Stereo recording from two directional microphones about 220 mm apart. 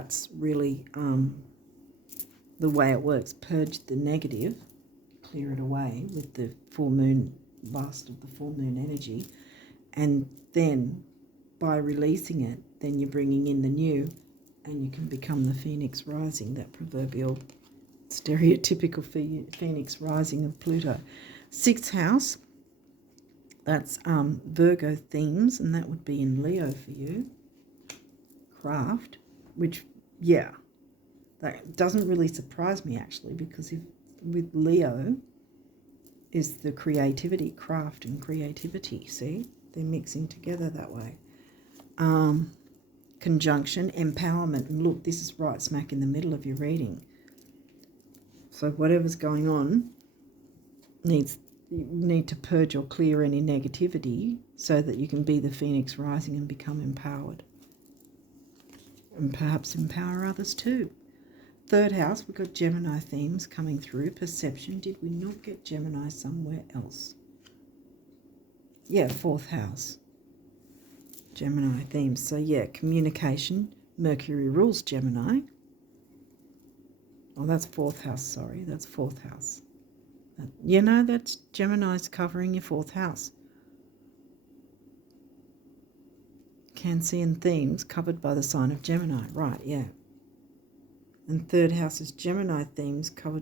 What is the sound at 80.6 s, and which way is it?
Speech, 50° right (ahead or behind).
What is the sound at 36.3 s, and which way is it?
Speech, 50° right (ahead or behind).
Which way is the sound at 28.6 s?
50° right (ahead or behind).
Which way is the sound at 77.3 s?
50° right (ahead or behind).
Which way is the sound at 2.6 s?
45° right (ahead or behind).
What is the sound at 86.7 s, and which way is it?
Speech, 50° right (ahead or behind).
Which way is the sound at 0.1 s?
40° right (ahead or behind).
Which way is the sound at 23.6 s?
50° right (ahead or behind).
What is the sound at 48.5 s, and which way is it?
Speech, 45° right (ahead or behind).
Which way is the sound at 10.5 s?
50° right (ahead or behind).